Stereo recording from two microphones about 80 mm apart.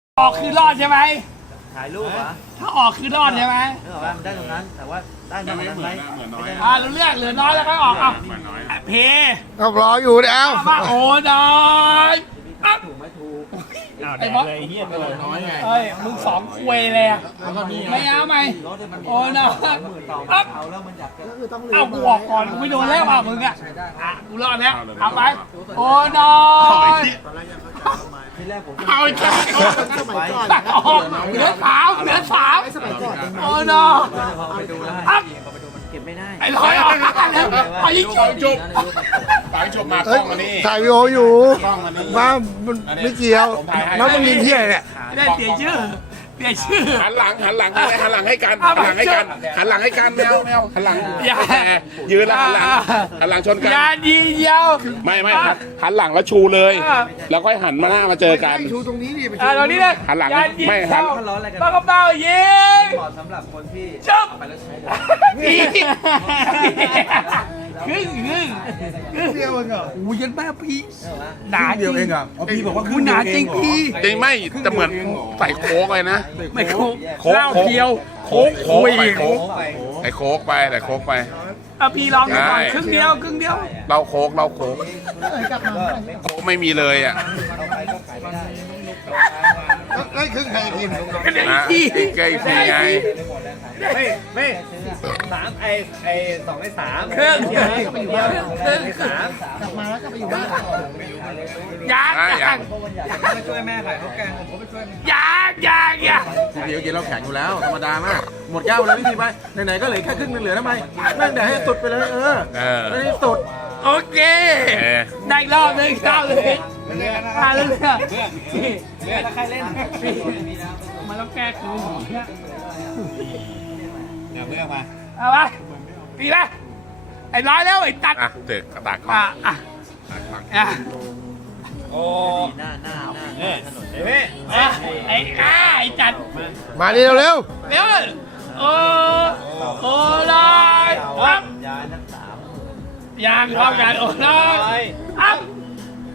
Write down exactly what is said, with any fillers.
ออกคือรอดใช่ไหมถ่ายรูปเหรอถ้าออกคือรอดใช่ไหมเออมันได้ตรงนั้นแต่ว่าได้น้อยไหมอ่ารู้เรื่องเหลือน้อยแล้วค่อยออกอ่ะเพเอารออยู่เนี่ยเอาโอ้น้อยถูกไหมถูกไอ้บอสเฮี้ยเลยน้อยไงเฮ้ยมึงสองคุยเลยอ่ะไม่เอาไหมโอ้น้อยปั๊บเอากูออกก่อนกูไม่โดนแล้วอ่ะมึงอ่ะอ่ะกูรอดแล้วเอาไปโอ้น้อยเอาอีกแล้วสมัยก่อนเหลือสามเหลือสามโอ้น้อยไปดูแล้วเก็บไม่ได้ไอ้ร้อยออกแล้วไปยิงจบไปจบมากล้องมานี่ถ่ายวิดีโออยู่ว่ามันไม่เกี่ยวแล้วมันยิงเที่ยเนี่ยได้เปลี่ยนชื่อเปลี่ยนชื่อหันหลังหันหลังหันหลังให้กันหันหลังให้กันหันหลังให้กันแมวแมวหันหลังอย่ายืนแล้วหันหลังหันหลังชนกันอย่าดีเดียวไม่ไม่หันหลังแล้วชูเลยแล้วก็หันมาหน้ามาเจอกันชูตรงนี้ดิอ่าตรงนี้เลยหันหลังไม่หันบ้ากระเป๋ายิงเหมาะสำหรับคนที่จบไปแล้วใช้ครึ่งครึ่งครึ่งเดียวเองเหรอโอ้ยยันแม่พี่หนาเดียวเองอ่ะพี่บอกว่าคุณหนาจริงพี่จริงไม่แต่เหมือนใส่โค้กเลยนะไม่โค้กเหล้าเพียวโค้กโค้กไปโค้กไอ้โค้กไปแต่โค้กไปอ่ะพี่ลองก่อนครึ่งเดียวครึ่งเดียวเราโค้กเราโค้กโค้กไม่มีเลยอ่ะได้ครึ่งใครกินที่ใกล้ที่ไงไม่ไม่สามไอไอสองไอสามครึ่งเดียวก็ไปอยู่บ้านครึ่งสามกลับมาแล้วก็ไปอยู่บ้านยากยากไปช่วยแม่ขายข้าวแกงผมไปช่วยยากยากยากเดี๋ยวกินเราแข็งอยู่แล้วธรรมดามากหมดแก้วแล้วไม่มีไปไหนๆก็เหลือแค่ครึ่งนึงเหลือทำไมนั่นเดี๋ยวให้สุดไปเลยเออให้สุดโอเคได้รอบนึงเก้าเลยอ่าเรื่องเรื่องใครเล่นมันต้องแก้คืนเนี่ยเดี๋ยวเรื่องมาเอาไปตีละไอ้ร้อยแล้วไอ้ตัดอ่ะเด็กกระดาษก่อนอ่ะอ่ะอ่ะโอ้หน้าหน้าหน้าถนนเฮ้ยไอ้ข้าไอ้จัดมาดิเร็วเร็วเร็วโอ้โอ้ร้อยปั๊บยางเข้ากันโอ้ร้อยปั๊บ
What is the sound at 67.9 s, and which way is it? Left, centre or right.
Speech, right.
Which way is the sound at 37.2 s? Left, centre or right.
Right.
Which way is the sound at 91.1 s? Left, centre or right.
Right.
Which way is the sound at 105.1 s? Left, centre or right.
Right.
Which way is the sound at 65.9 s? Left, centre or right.
Left.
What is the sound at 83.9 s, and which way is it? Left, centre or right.
Speech, right.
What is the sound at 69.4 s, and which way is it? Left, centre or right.
Speech, right.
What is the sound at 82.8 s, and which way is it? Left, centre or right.
A man's voice, right.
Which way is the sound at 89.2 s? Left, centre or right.
Right.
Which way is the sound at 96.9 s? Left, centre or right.
Right.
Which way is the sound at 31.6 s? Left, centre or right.
Right.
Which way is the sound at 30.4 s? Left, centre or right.
Right.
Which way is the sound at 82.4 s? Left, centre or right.
Centre.